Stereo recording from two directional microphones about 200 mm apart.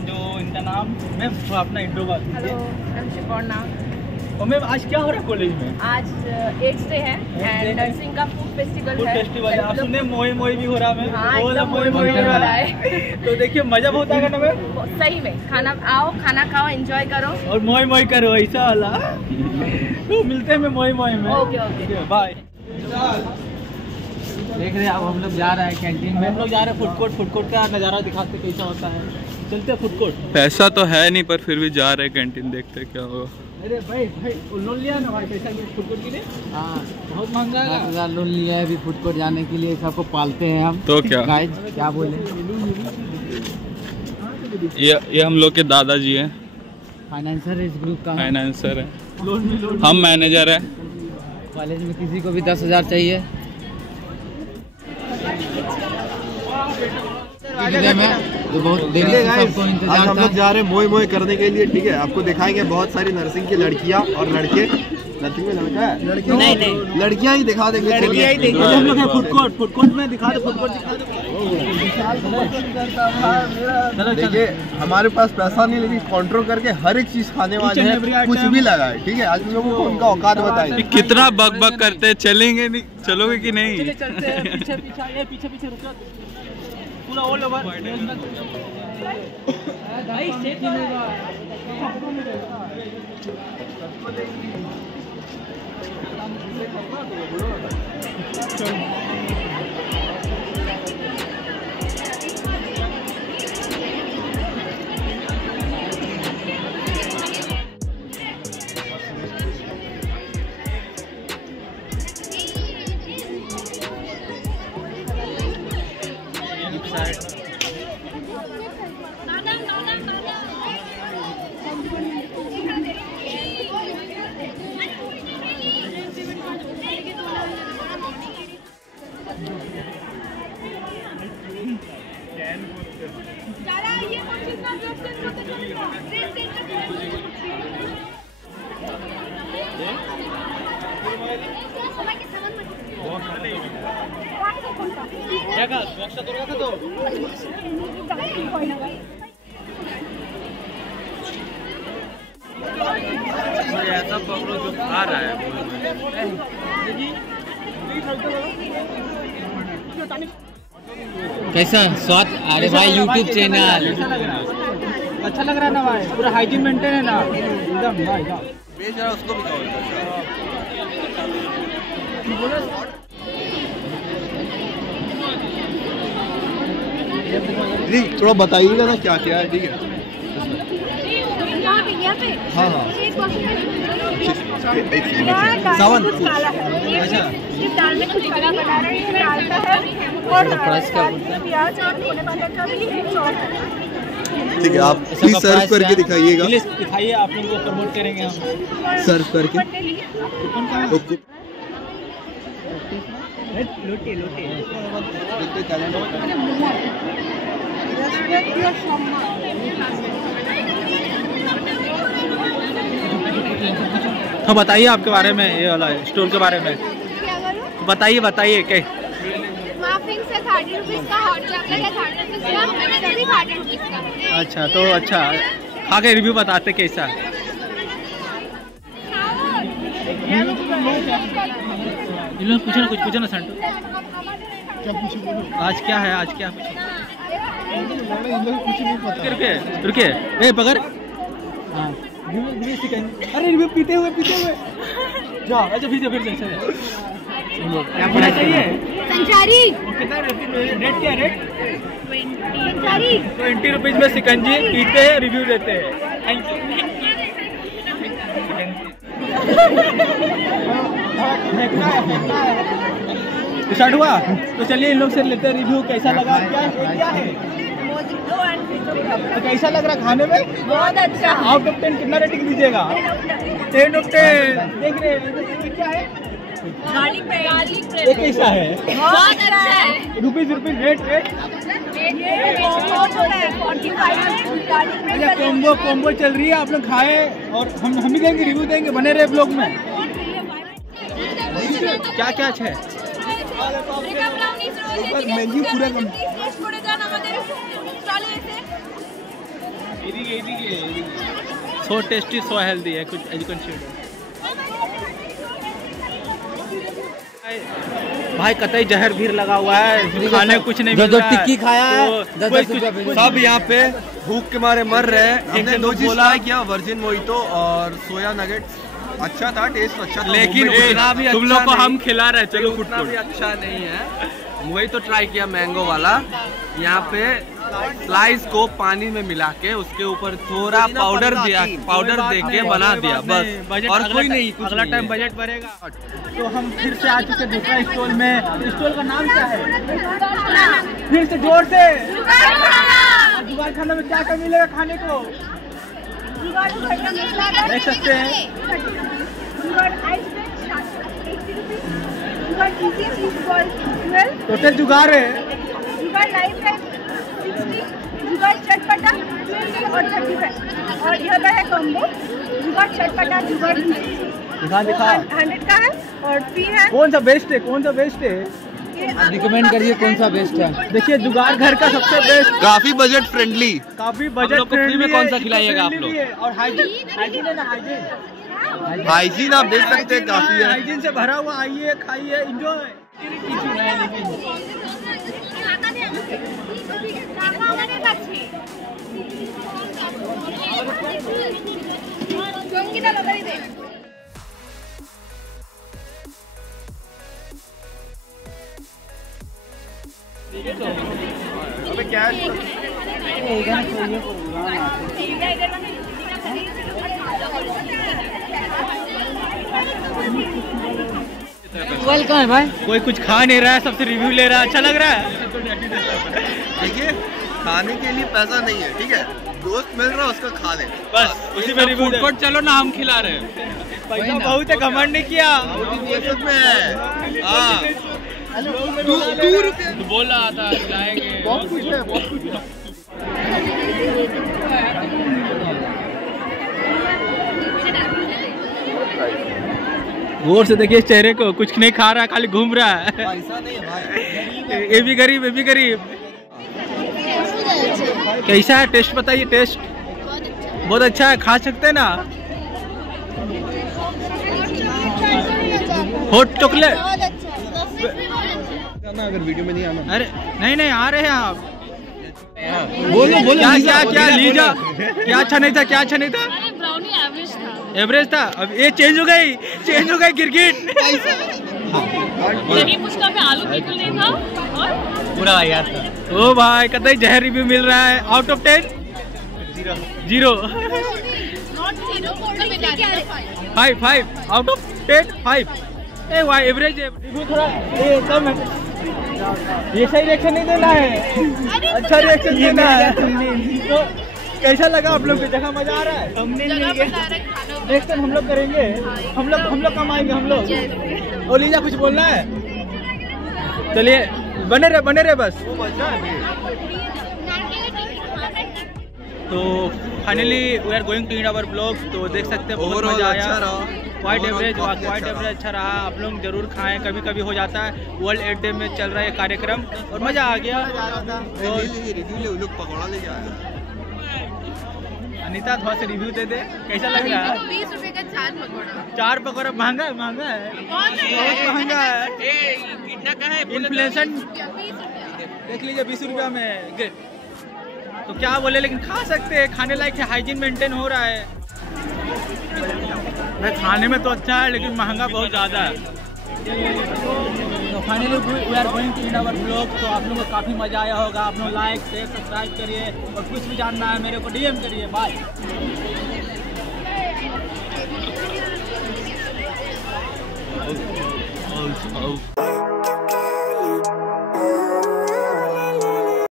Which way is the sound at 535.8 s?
20° left (ahead or behind).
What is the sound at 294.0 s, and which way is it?
Speech, centre (ahead or behind).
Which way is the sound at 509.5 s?
Centre (ahead or behind).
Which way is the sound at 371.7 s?
55° right (ahead or behind).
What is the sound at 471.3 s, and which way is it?
Speech, 45° right (ahead or behind).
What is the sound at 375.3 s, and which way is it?
Speech, 25° right (ahead or behind).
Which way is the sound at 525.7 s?
5° left (ahead or behind).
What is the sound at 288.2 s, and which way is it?
Speech, 25° left (ahead or behind).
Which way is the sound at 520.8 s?
10° right (ahead or behind).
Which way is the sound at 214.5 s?
15° right (ahead or behind).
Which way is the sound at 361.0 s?
45° right (ahead or behind).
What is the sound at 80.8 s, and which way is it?
Speech, 10° right (ahead or behind).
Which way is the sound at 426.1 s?
30° right (ahead or behind).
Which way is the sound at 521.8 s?
30° right (ahead or behind).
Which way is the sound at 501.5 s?
15° right (ahead or behind).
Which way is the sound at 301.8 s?
5° right (ahead or behind).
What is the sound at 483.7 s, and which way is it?
Speech, 10° right (ahead or behind).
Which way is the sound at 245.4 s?
20° left (ahead or behind).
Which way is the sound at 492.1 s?
10° right (ahead or behind).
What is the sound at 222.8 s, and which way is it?
Speech, 55° right (ahead or behind).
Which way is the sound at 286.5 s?
25° left (ahead or behind).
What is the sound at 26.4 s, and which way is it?
Speech, 35° right (ahead or behind).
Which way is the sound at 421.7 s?
5° right (ahead or behind).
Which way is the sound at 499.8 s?
10° right (ahead or behind).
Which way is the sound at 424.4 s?
Centre (ahead or behind).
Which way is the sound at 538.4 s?
5° right (ahead or behind).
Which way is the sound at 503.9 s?
10° right (ahead or behind).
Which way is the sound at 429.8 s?
35° right (ahead or behind).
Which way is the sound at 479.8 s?
10° right (ahead or behind).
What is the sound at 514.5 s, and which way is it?
A man's voice, 5° left (ahead or behind).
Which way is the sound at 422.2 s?
15° right (ahead or behind).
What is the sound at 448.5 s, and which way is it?
A man's voice, 10° right (ahead or behind).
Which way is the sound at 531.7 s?
15° left (ahead or behind).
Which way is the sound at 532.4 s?
30° right (ahead or behind).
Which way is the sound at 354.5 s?
15° left (ahead or behind).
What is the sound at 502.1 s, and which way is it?
Speech, 35° right (ahead or behind).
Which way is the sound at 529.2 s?
5° left (ahead or behind).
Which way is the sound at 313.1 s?
40° right (ahead or behind).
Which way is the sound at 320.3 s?
30° right (ahead or behind).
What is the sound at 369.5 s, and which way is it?
Speech, 45° left (ahead or behind).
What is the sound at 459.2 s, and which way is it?
Speech, 55° right (ahead or behind).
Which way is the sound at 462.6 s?
35° right (ahead or behind).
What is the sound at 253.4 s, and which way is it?
Speech, centre (ahead or behind).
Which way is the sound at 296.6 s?
Centre (ahead or behind).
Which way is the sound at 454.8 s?
55° right (ahead or behind).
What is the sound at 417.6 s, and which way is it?
Speech, 15° right (ahead or behind).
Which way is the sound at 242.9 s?
30° left (ahead or behind).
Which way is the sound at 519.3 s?
Centre (ahead or behind).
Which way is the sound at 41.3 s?
30° right (ahead or behind).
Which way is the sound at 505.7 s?
5° left (ahead or behind).